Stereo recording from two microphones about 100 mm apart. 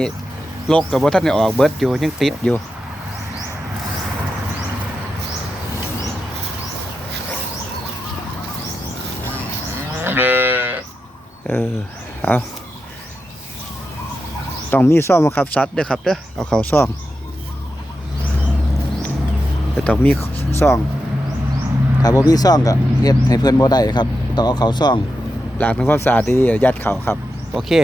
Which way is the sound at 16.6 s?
25° left (ahead or behind).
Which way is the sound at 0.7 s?
5° left (ahead or behind).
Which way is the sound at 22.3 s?
40° left (ahead or behind).